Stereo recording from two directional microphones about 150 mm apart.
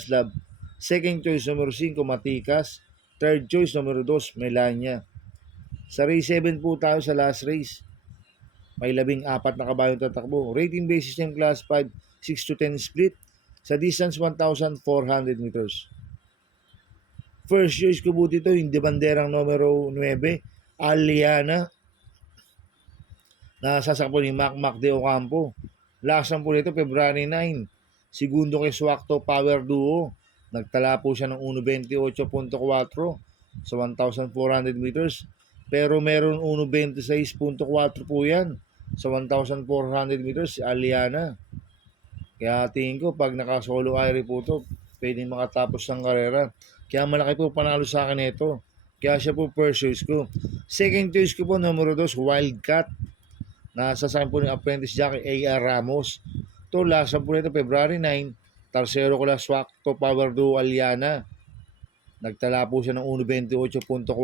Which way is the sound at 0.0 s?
60° right (ahead or behind).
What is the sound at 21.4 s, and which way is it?
Speech, 50° right (ahead or behind).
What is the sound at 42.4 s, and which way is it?
Speech, 50° right (ahead or behind).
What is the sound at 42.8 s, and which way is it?
Speech, 50° right (ahead or behind).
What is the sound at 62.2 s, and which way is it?
Speech, 45° right (ahead or behind).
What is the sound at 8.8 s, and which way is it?
Speech, 55° right (ahead or behind).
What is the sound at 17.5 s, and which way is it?
Speech, 50° right (ahead or behind).